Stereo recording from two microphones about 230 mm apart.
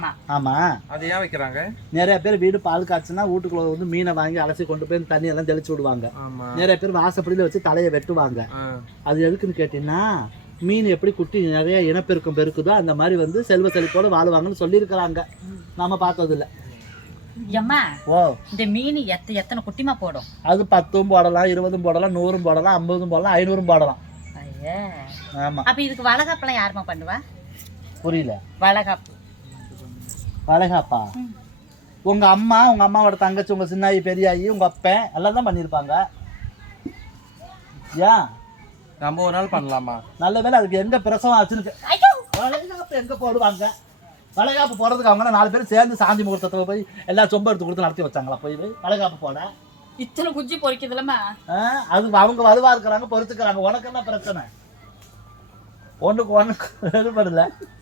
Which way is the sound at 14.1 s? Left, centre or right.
Centre.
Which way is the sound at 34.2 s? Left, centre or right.
Centre.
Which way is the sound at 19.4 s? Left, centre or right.
Centre.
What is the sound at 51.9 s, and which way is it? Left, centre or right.
Speech, centre.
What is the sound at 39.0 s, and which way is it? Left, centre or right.
Speech, centre.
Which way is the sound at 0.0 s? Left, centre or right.
Centre.